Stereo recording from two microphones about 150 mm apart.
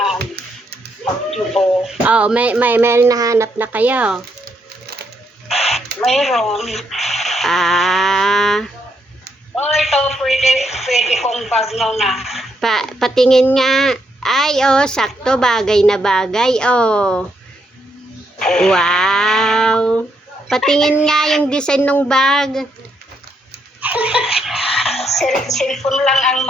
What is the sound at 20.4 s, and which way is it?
A woman's voice, centre (ahead or behind).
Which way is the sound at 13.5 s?
Centre (ahead or behind).